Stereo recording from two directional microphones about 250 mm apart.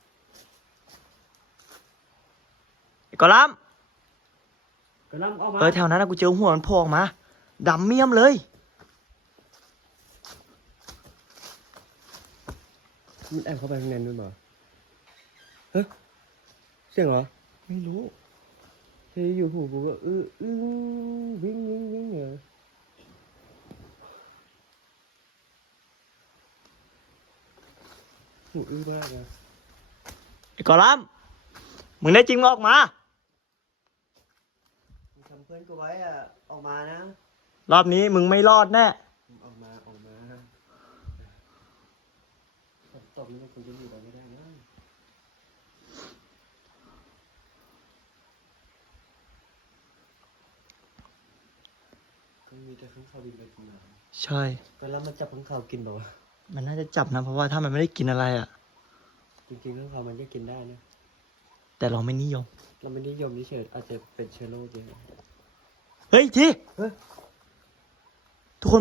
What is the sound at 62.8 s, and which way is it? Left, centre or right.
Speech, right.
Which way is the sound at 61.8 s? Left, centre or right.
Centre.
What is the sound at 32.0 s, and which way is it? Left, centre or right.
Speech, centre.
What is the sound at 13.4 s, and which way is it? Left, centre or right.
Speech, right.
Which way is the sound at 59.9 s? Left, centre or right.
Right.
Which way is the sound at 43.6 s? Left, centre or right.
Right.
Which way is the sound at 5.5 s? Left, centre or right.
Centre.